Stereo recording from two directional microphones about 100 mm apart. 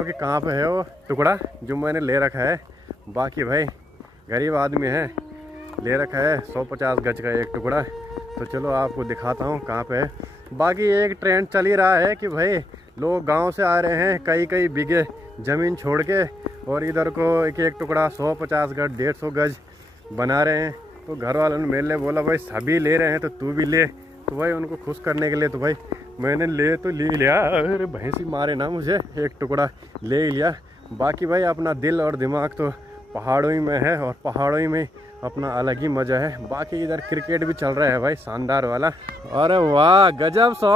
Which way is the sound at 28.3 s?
50° right (ahead or behind).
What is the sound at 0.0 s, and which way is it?
Speech, 30° right (ahead or behind).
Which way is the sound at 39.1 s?
55° right (ahead or behind).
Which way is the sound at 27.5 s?
10° right (ahead or behind).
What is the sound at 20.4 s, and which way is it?
Speech, 35° right (ahead or behind).